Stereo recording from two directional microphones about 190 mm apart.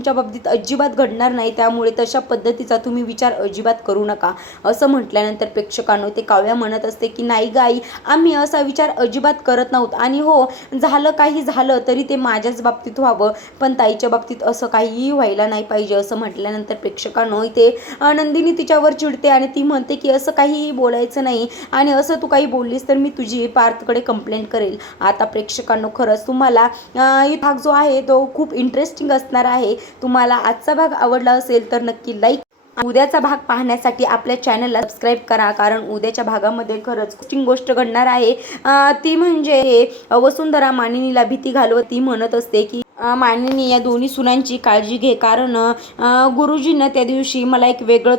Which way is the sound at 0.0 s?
20° left (ahead or behind).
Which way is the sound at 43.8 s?
30° left (ahead or behind).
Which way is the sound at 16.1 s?
20° left (ahead or behind).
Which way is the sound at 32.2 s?
15° left (ahead or behind).